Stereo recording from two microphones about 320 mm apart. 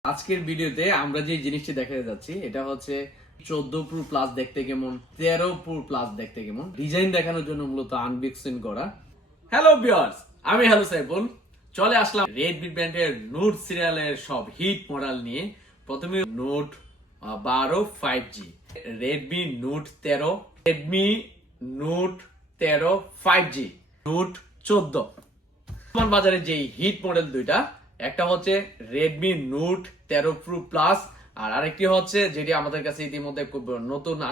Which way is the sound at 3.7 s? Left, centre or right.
Centre.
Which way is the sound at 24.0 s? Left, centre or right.
Centre.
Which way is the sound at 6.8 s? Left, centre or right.
Centre.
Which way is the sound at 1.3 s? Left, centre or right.
Centre.